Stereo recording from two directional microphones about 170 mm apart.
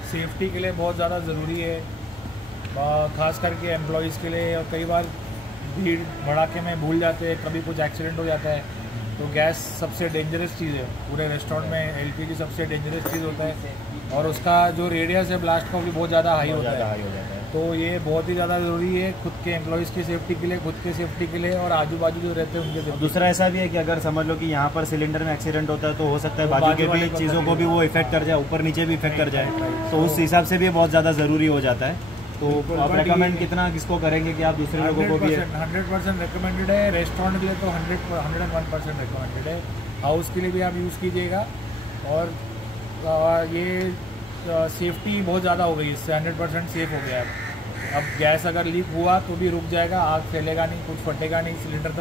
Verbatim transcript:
Safety के लिए बहुत ज़्यादा ज़रूरी है, ख़ास करके एम्प्लॉयज़ के लिए। और कई बार भीड़ भड़ाके में भूल जाते हैं, कभी कुछ एक्सीडेंट हो जाता है। तो गैस सबसे डेंजरस चीज़ है पूरे रेस्टोरेंट में, एलपीजी सबसे डेंजरस चीज़ होता है और उसका जो रेडियस है ब्लास्ट का भी बहुत ज़्यादा हाई होता है। तो ये बहुत ही ज़्यादा ज़रूरी है खुद के एम्प्लॉयज़ की सेफ्टी के लिए, खुद के सेफ्टी के लिए और आजू बाजू जो रहते हैं उनके सेफ्टी। दूसरा ऐसा भी है कि अगर समझ लो कि यहाँ पर सिलेंडर में एक्सीडेंट होता है तो हो सकता है तो बाजू के भी चीज़ों को भी वो इफेक्ट कर जाए, ऊपर नीचे भी इफेक्ट कर जाए, तो उस हिसाब से भी बहुत ज़्यादा ज़रूरी हो जाता है। तो आप रेकमेंड कितना किसको करेंगे कि आप दूसरे लोगों को भी? हंड्रेड परसेंट रिकमेंडेड है। रेस्टोरेंट के लिए तो hundred hundred and one percent recommended है। हाउस के लिए भी आप यूज़ कीजिएगा। और ये सेफ्टी बहुत ज़्यादा हो गई, इससे हंड्रेड परसेंट सेफ हो गया है। अब गैस अगर लीक हुआ तो भी रुक जाएगा, आग फैलेगा नहीं, कुछ फटेगा नहीं, सिलेंडर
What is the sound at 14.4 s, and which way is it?
Speech, 25° left (ahead or behind).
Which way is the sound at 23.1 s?
20° left (ahead or behind).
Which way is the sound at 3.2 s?
20° left (ahead or behind).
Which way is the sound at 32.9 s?
25° left (ahead or behind).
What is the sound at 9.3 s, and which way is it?
Speech, 25° left (ahead or behind).